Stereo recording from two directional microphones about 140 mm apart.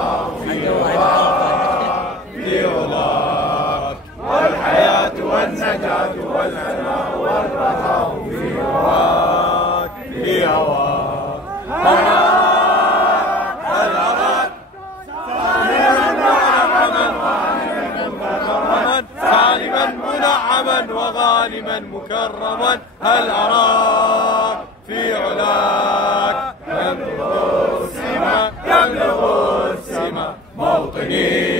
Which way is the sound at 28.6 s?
Centre (ahead or behind).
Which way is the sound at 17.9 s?
35° left (ahead or behind).